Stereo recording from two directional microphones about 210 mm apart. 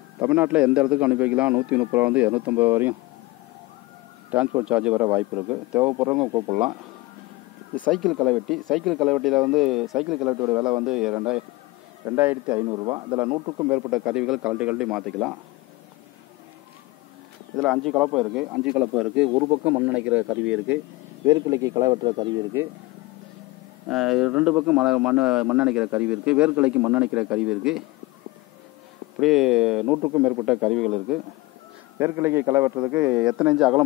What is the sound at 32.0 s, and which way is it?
Speech, 10° right (ahead or behind).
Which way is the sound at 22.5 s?
10° right (ahead or behind).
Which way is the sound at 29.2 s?
Centre (ahead or behind).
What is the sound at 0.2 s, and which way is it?
A man's voice, 10° right (ahead or behind).